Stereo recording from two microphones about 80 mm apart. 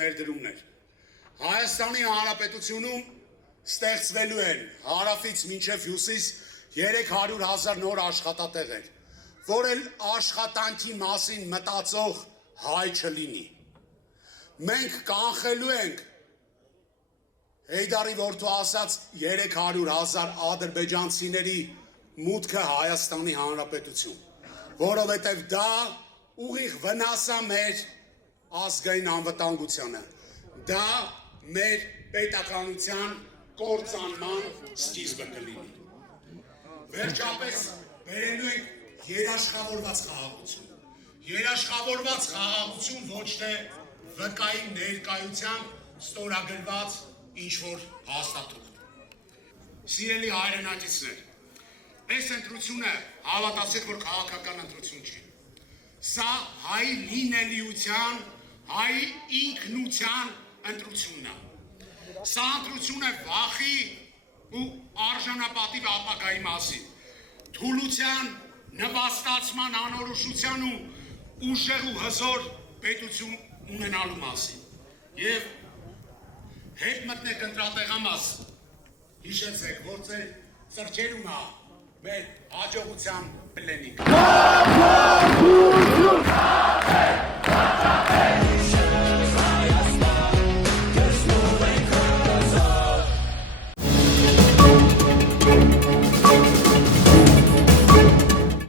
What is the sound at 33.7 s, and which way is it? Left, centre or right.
A man's voice, centre.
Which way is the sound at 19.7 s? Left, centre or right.
Left.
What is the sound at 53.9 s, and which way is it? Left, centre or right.
A man's voice, left.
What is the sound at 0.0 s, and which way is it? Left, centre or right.
A man's voice, left.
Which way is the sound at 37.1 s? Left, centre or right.
Left.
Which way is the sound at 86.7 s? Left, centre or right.
Centre.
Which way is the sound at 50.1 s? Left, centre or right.
Centre.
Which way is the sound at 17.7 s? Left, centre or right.
Left.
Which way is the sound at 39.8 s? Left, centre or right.
Left.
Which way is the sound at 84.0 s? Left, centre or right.
Centre.